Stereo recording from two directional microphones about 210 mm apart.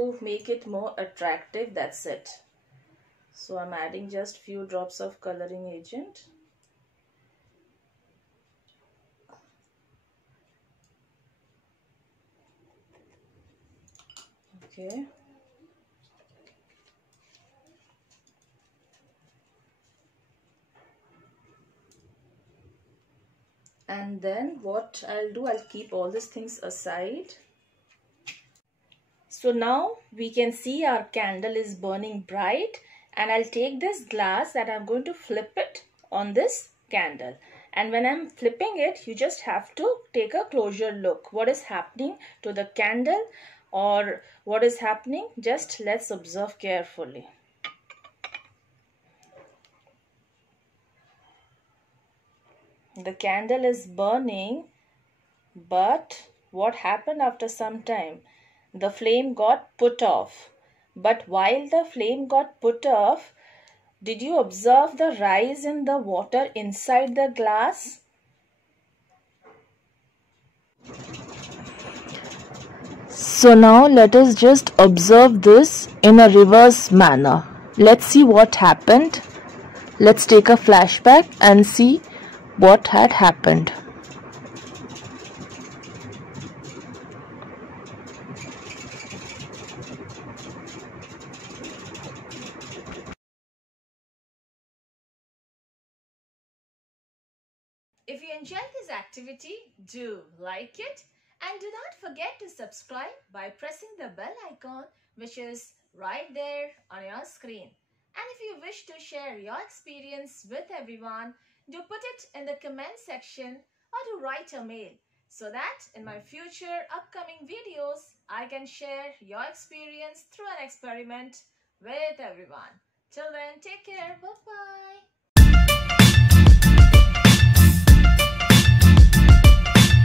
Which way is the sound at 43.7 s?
5° right (ahead or behind).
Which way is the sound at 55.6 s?
5° right (ahead or behind).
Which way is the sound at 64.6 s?
5° right (ahead or behind).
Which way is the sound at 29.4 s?
10° right (ahead or behind).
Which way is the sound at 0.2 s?
15° right (ahead or behind).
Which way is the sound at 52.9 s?
5° right (ahead or behind).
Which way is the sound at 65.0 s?
5° right (ahead or behind).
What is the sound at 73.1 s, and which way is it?
Speech, 15° left (ahead or behind).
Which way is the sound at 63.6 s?
5° right (ahead or behind).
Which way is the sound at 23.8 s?
15° right (ahead or behind).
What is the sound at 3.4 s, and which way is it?
Speech, 15° right (ahead or behind).